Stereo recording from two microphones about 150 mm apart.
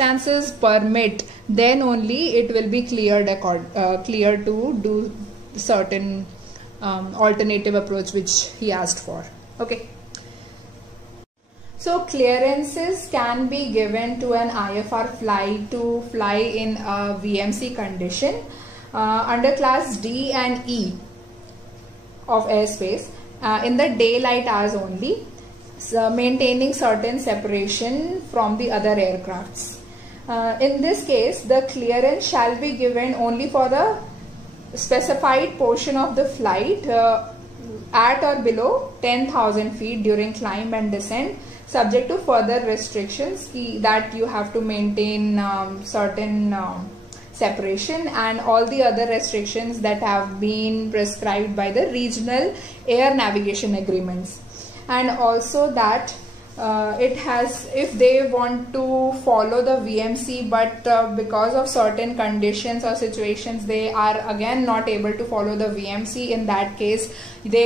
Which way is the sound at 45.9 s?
10° right (ahead or behind).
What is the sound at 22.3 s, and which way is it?
A woman's voice, 15° right (ahead or behind).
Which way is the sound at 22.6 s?
10° right (ahead or behind).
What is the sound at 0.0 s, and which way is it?
A woman's voice, 40° right (ahead or behind).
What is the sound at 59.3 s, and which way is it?
A woman's voice, centre (ahead or behind).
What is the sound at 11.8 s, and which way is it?
A woman's voice, 10° right (ahead or behind).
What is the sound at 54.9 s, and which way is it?
A woman's voice, 15° right (ahead or behind).